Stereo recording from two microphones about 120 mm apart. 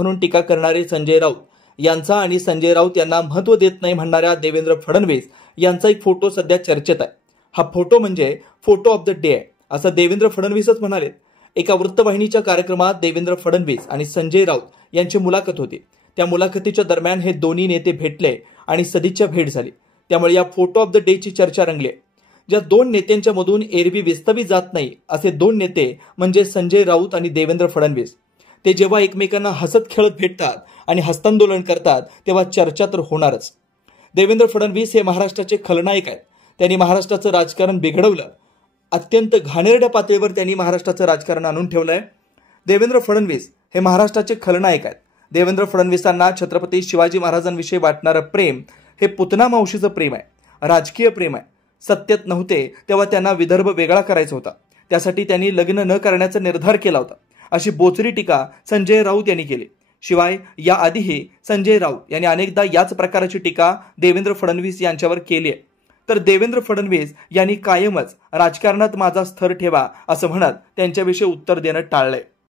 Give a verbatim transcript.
म्हणून टीका करणारे संजय राऊत यांचा आणि संजय राऊत यांना महत्त्व देत नाही म्हणणाऱ्या देवेंद्र फडणवीस यांचा एक फोटो सध्या चर्चेत आहे। हा फोटो म्हणजे फोटो ऑफ द डे आहे असं देवेंद्र फडणवीसच म्हणाले। एका वृत्तवाहिनीच्या कार्यक्रमात देवेंद्र फडणवीस आणि संजय राऊत यांची मुलाखत होती। त्या मुलाखतीच्या दरम्यान हे दोन्ही नेते भेटले आणि सदिच्छा भेट झाली। त्यामुळे या फोटो ऑफ द डे ची चर्चा रंगली। ज्या दोन नेत्यांच्या मधून एरवी विस्तवी जात नाही असे दोन नेते म्हणजे संजय राऊत आणि देवेंद्र फडणवीस। ते जेव्हा एकमेकांना हसत खेळत भेटतात आणि हस्तांदोलन करतात तेव्हा चर्चा तर होणारच। देवेंद्र फडणवीस हे महाराष्ट्राचे खलनायक आहेत। त्यांनी महाराष्ट्राचं राजकारण बिघडवलं। अत्यंत घाणेरड्या पातळीवर त्यांनी महाराष्ट्राचं राजकारण आणून ठेवलंय। देवेंद्र फडणवीस हे महाराष्ट्राचे खलनायक आहेत। देवेंद्र फडणवीसांना छत्रपती शिवाजी महाराजांविषयी वाटणारं प्रेम हे पुतना मावशीचं प्रेम आहे, राजकीय प्रेम आहे। सत्तेत नव्हते तेव्हा त्यांना विदर्भ वेगळा करायचा होता, त्यासाठी त्यांनी लग्न न करण्याचा निर्धार केला होता, अशी बोचरी टीका संजय राऊत यांनी केली। शिवाय याआधीही संजय राऊत यांनी अनेकदा याच प्रकारची टीका देवेंद्र फडणवीस यांच्यावर केली आहे। तर देवेंद्र फडणवीस यांनी कायमच राजकारणात माझा स्तर ठेवा असं म्हणत त्यांच्याविषयी उत्तर देणं टाळलंय।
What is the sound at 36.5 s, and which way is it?
A man's voice, 50° left (ahead or behind).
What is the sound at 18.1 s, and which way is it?
Speech, 45° left (ahead or behind).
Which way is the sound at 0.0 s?
40° left (ahead or behind).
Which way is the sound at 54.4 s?
35° left (ahead or behind).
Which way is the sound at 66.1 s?
30° left (ahead or behind).